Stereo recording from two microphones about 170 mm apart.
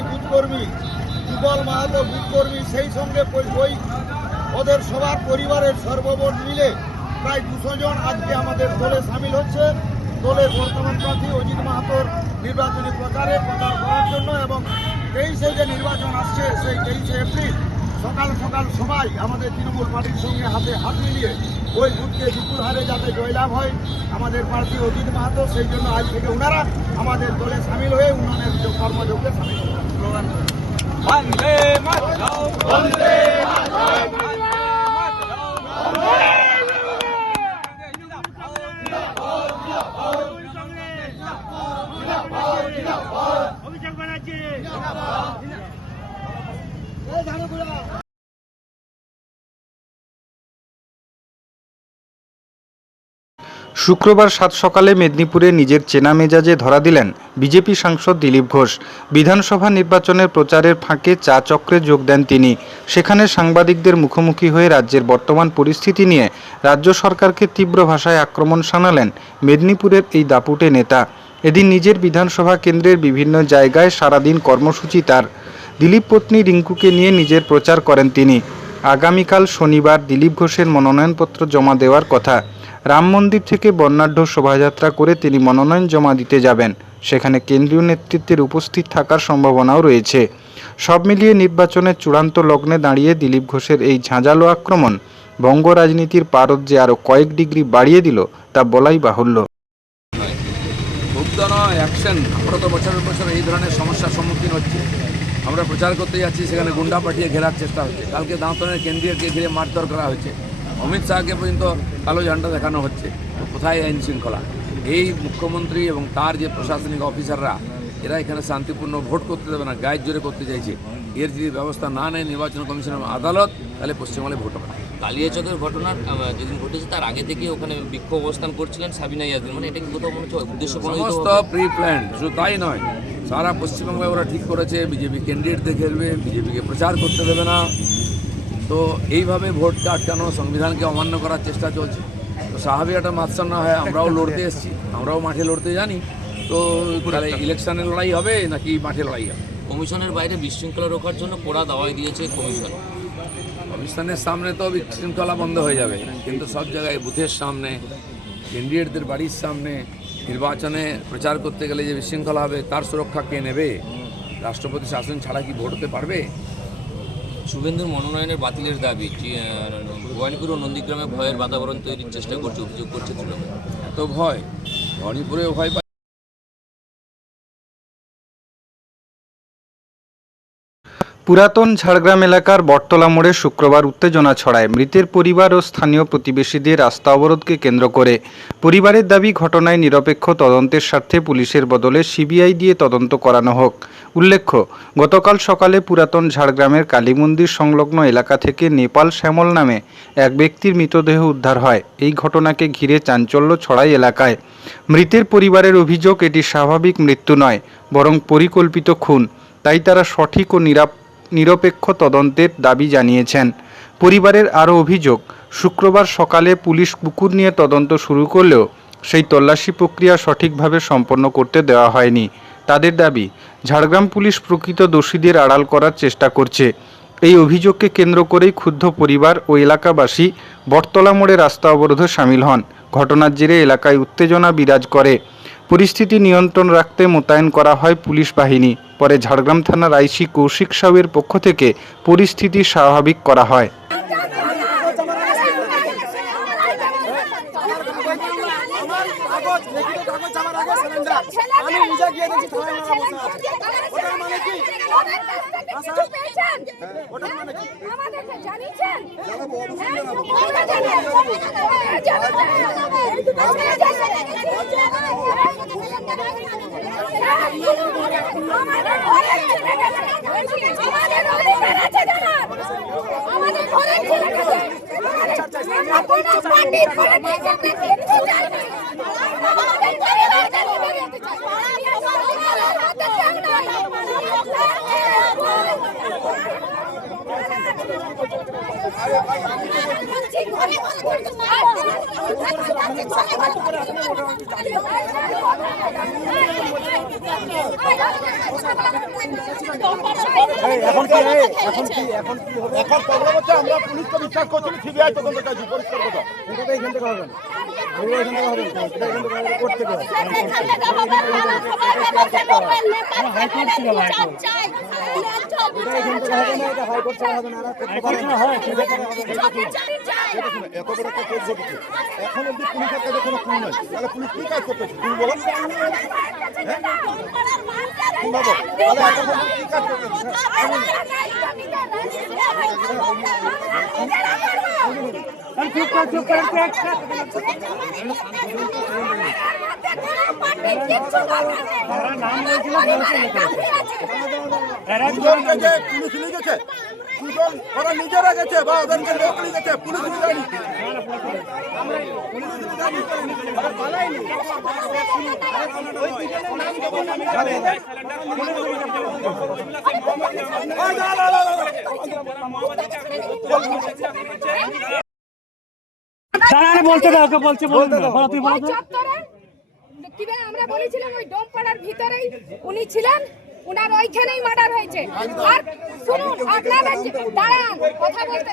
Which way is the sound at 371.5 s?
40° right (ahead or behind).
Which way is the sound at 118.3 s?
10° right (ahead or behind).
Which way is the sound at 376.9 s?
15° left (ahead or behind).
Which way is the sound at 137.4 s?
15° right (ahead or behind).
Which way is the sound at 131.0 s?
10° right (ahead or behind).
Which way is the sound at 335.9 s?
15° right (ahead or behind).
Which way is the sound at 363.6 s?
55° right (ahead or behind).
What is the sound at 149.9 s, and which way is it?
Speech, 30° right (ahead or behind).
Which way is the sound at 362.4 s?
10° left (ahead or behind).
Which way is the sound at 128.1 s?
35° right (ahead or behind).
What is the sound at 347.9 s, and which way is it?
A man's voice, 30° right (ahead or behind).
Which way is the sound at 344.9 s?
35° right (ahead or behind).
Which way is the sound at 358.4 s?
20° right (ahead or behind).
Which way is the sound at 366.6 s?
55° left (ahead or behind).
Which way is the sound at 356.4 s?
Centre (ahead or behind).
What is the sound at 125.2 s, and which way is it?
Speech, 35° right (ahead or behind).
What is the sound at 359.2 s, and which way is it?
Speech, centre (ahead or behind).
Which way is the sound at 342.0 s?
30° right (ahead or behind).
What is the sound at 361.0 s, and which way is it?
Speech, 20° right (ahead or behind).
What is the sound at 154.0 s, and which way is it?
A man's voice, 10° right (ahead or behind).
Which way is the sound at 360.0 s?
10° left (ahead or behind).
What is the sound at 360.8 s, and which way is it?
Speech, 5° right (ahead or behind).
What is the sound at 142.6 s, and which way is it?
A man's voice, 15° right (ahead or behind).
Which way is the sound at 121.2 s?
10° right (ahead or behind).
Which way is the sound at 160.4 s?
10° right (ahead or behind).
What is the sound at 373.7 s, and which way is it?
Speech, 50° right (ahead or behind).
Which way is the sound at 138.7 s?
15° right (ahead or behind).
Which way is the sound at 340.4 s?
30° right (ahead or behind).